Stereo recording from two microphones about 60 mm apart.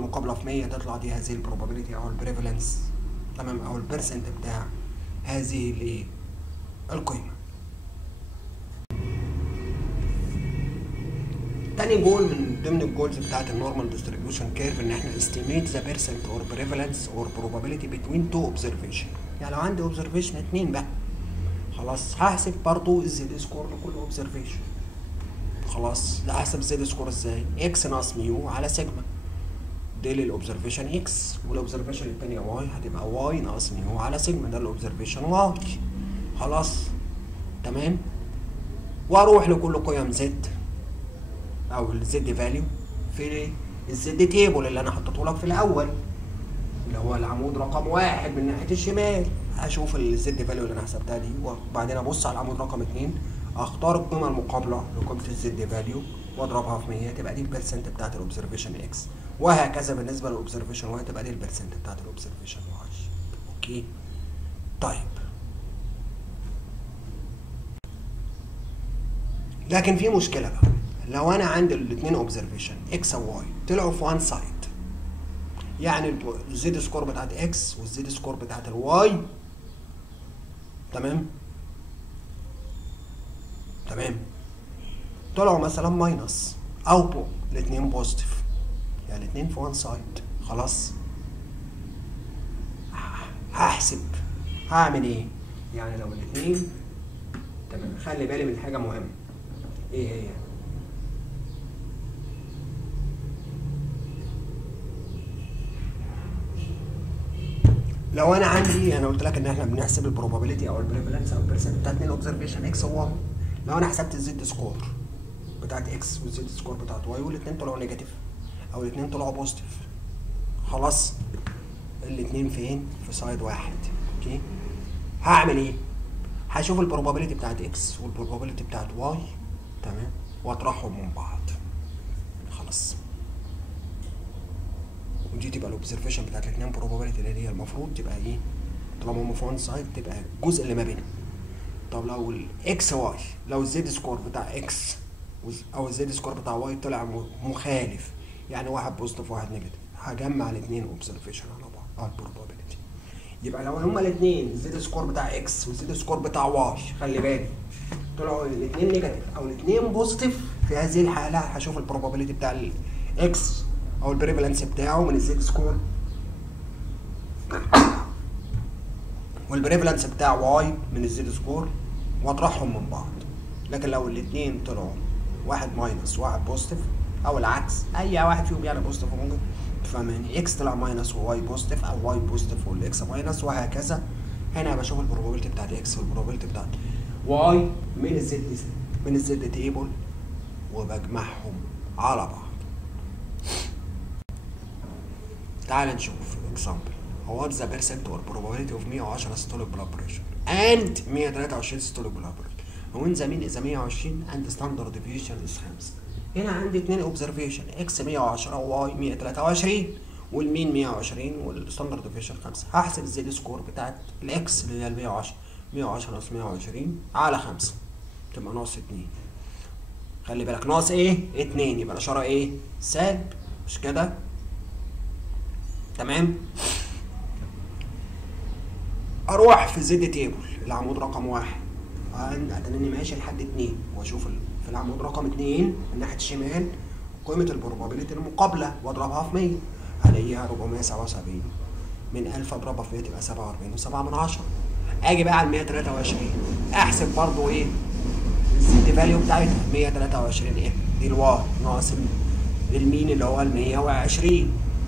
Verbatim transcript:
مقابله في مية تطلع دي هذه البروبابيلتي او البريفالنس، تمام، او البرسنت بتاع هذه الايه القيمه. تاني جول من ضمن الجولز بتاعت النورمال ديستريبيوشن كيرف ان احنا استيميت ذا بيرسنت اور بريفالنس اور بروبابيلتي بتوين تو اوبزرفيشن. يعني لو عندي اوبزرفيشن اتنين بقى خلاص هحسب برضه الزد سكور لكل اوبزرفيشن. خلاص ده هحسب الزد سكور ازاي؟ اكس ناقص ميو على سيجما دي للاوبزرفيشن اكس، والاوبزرفيشن الثانيه واي هتبقى واي ناقص ميو على سيجما ده الاوبزرفيشن واي. خلاص تمام، واروح لكل قيم زد او الزد فاليو في الزد تيبل اللي انا حطيته لك في الاول اللي هو العمود رقم واحد من ناحيه الشمال. هشوف الزد فاليو اللي انا حسبتها دي، وبعدين ابص على العمود رقم اتنين اختار القيمه المقابله لقيمه الزد فاليو واضربها في مية تبقى دي البرسنت بتاعت الاوبزرفيشن اكس، وهكذا بالنسبه للاوبزرفيشن واي تبقى دي البرسنت بتاعت الاوبزرفيشن واي. اوكي طيب، لكن في مشكله بقى. لو انا عندي الاثنين اوبزرفيشن اكس او واي طلعوا في وان سايد، يعني الزد سكور بتاعت اكس والزد سكور بتاعت الواي تمام تمام طلعوا مثلا ماينس او بو الاثنين بوزيتيف، يعني الاثنين في وان سايد. خلاص هحسب هعمل ايه؟ يعني لو الاثنين تمام، خلي بالي من حاجه مهمه. ايه هي؟ لو انا عندي، انا قلت لك ان احنا بنحسب البروبابيلتي او البريفالنس او البرسنت بتاعت اتنين اوبزرفيشن اكس وواي. لو انا حسبت الزد سكور بتاعت اكس والزد سكور بتاعت واي والاثنين طلعوا نيجاتيف او الاثنين طلعوا بوزيتيف، خلاص الاثنين فين؟ في سايد واحد. اوكي هعمل ايه؟ هشوف البروبابيلتي بتاعت اكس والبروبابيلتي بتاعت واي تمام واطرحهم من بعض. خلاص ودي تبقى الاوبزرفيشن بتاعت الاثنين بروبابيلتي اللي هي المفروض تبقى ايه؟ طالما هم في وان سايد تبقى الجزء اللي ما بينهم. طب لو الاكس واي، لو الزد سكور بتاع اكس او الزد سكور بتاع واي طلع مخالف، يعني واحد بوزيتيف وواحد نيجاتيف، هجمع الاثنين اوبزرفيشن على بعض على البروبابيلتي. يبقى لو هما الاثنين الزد سكور بتاع اكس والزد سكور بتاع واي خلي بالي طلعوا الاثنين نيجاتيف او الاثنين بوزيتيف، في هذه الحاله هشوف البروبابيلتي بتاع الاكس او البريفالنس بتاعه من الزد سكور والبريفالنس بتاع واي من الزد سكور واطرحهم من بعض. لكن لو الاثنين طلعوا واحد ماينس واحد بوزيتيف او العكس، اي واحد فيهم يعني بوزيتيف وممكن فاهمين، اكس طلع ماينس وواي بوزيتيف او واي بوزيتيف والاكس ماينس وهكذا، هنا بشوف البروبابيلتي بتاعت اكس والبروبابيلتي بتاعت واي من الزد من الزد تيبل وبجمعهم على بعض. تعال نشوف example. What's the percent or probability of مية وعشرة systolic blood pressure and مية وتلاتة وعشرين systolic blood pressure when the mean is مية وعشرين and standard deviation is خمسة. هنا عندي اتنين observation x مية وعشرة و y مية وتلاتة وعشرين والمين مية وعشرين والستاندرد ديفيشن خمسة. هحسب الزد سكور بتاعت الاكس اللي هي ال مية وعشرة مية وعشرة ناقص مية وعشرين على خمسة تبقى ناقص اتنين. خلي بالك ناقص ايه؟ اتنين، يبقى الاشاره ايه؟ سالب، مش كده؟ تمام؟ اروح في الزد تيبل العمود رقم واحد، اتنني ماشي لحد اتنين واشوف في العمود رقم اتنين من ناحيه الشمال قيمه البروبابيلتي المقابله واضربها في مية هلاقيها أربعمية وسبعة وسبعين، من ألف اضربها في مية تبقى سبعة وأربعين وسبعة من عشرة. اجي بقى على مية وتلاتة وعشرين احسب برضو ايه؟ الزد فاليو بتاعتها مية وتلاتة وعشرين ايه؟ دي الواي ناقص المين اللي هو ال مية وعشرين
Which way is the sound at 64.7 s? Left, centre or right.
Centre.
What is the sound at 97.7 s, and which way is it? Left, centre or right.
Speech, centre.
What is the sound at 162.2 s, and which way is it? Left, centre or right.
A man's voice, centre.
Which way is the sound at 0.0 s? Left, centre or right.
Centre.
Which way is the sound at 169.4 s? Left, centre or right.
Centre.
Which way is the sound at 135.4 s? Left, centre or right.
Centre.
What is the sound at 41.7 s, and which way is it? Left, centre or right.
Speech, centre.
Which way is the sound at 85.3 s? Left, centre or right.
Centre.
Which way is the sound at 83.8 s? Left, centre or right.
Centre.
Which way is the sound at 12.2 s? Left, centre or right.
Centre.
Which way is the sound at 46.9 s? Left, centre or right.
Centre.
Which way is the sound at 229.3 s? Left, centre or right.
Centre.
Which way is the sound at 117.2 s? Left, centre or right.
Centre.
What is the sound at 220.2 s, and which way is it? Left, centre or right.
A man's voice, centre.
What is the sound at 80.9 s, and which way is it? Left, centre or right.
A man's voice, centre.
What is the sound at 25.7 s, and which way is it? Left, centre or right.
Speech, centre.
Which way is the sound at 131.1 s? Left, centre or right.
Centre.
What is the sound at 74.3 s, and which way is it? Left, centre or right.
Music, centre.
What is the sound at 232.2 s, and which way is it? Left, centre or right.
A man's voice, centre.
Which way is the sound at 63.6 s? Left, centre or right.
Centre.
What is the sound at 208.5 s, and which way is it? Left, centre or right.
A man's voice, centre.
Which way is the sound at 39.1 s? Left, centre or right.
Centre.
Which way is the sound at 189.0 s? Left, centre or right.
Centre.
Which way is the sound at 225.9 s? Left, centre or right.
Centre.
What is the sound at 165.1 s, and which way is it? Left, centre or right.
A man's voice, centre.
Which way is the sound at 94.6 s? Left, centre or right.
Centre.